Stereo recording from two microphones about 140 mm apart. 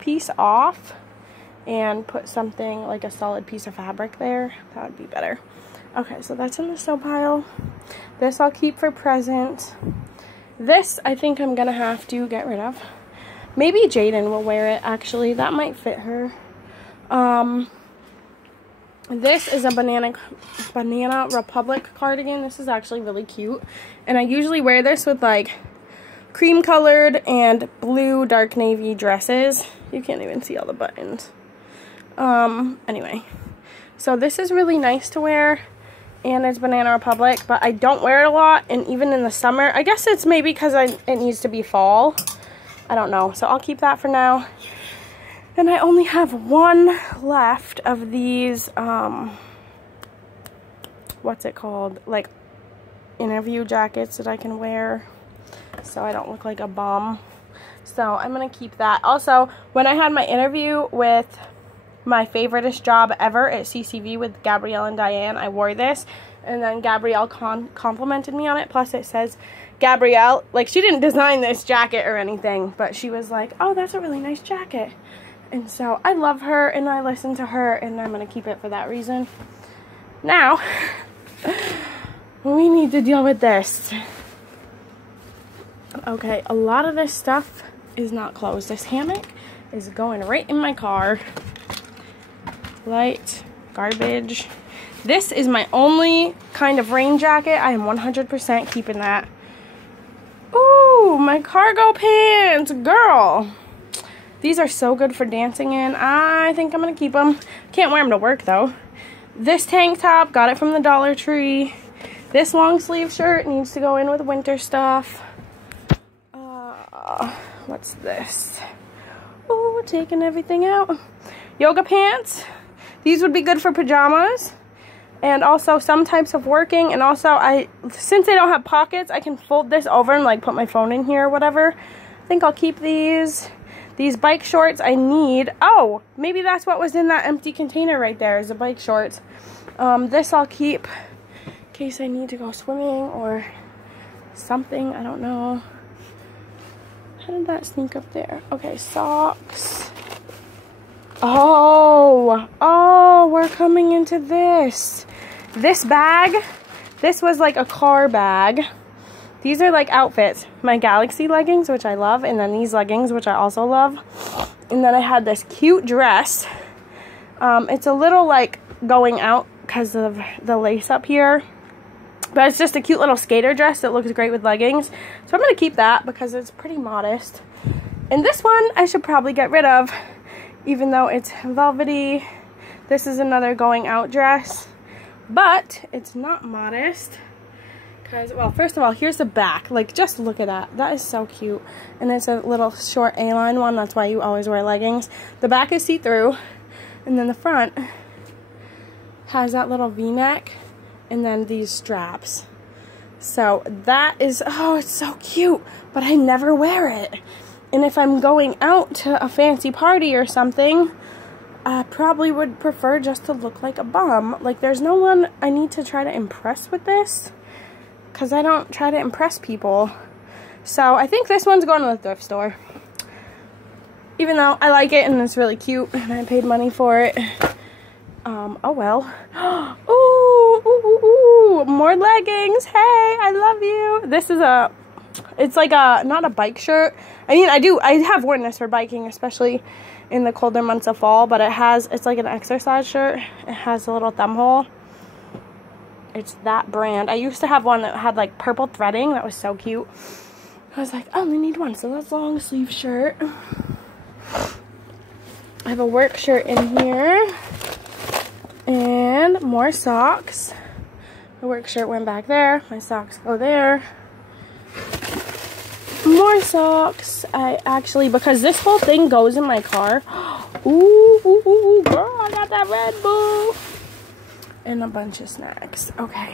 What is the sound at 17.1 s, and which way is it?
A woman's voice, centre (ahead or behind).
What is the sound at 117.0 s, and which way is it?
Music, 15° left (ahead or behind).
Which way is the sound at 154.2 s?
20° right (ahead or behind).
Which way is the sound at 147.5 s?
10° right (ahead or behind).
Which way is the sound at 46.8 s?
20° left (ahead or behind).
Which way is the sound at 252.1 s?
45° left (ahead or behind).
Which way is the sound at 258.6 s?
25° left (ahead or behind).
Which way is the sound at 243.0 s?
5° left (ahead or behind).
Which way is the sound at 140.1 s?
20° right (ahead or behind).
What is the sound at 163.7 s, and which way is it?
Speech, 15° right (ahead or behind).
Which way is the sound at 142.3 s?
15° right (ahead or behind).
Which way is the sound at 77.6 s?
15° right (ahead or behind).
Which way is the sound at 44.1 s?
Centre (ahead or behind).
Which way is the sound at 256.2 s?
10° right (ahead or behind).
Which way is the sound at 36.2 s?
10° left (ahead or behind).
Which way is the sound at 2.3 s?
30° right (ahead or behind).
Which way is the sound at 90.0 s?
15° left (ahead or behind).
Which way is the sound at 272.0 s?
35° left (ahead or behind).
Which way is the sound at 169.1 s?
5° left (ahead or behind).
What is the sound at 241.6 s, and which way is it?
A woman's voice, centre (ahead or behind).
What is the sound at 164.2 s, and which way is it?
Speech, 40° right (ahead or behind).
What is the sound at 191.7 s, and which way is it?
A woman's voice, 15° left (ahead or behind).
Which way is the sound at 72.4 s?
20° left (ahead or behind).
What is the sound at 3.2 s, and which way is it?
A woman's voice, 5° right (ahead or behind).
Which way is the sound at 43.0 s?
15° right (ahead or behind).